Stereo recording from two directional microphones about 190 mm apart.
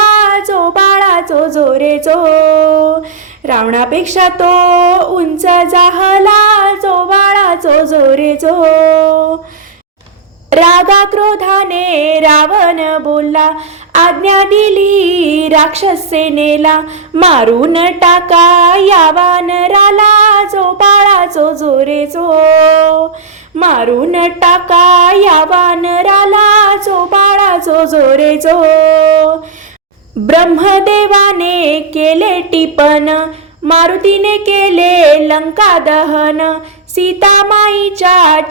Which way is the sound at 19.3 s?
35° right (ahead or behind).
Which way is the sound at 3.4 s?
45° right (ahead or behind).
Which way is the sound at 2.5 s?
45° right (ahead or behind).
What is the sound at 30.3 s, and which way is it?
Music, 35° right (ahead or behind).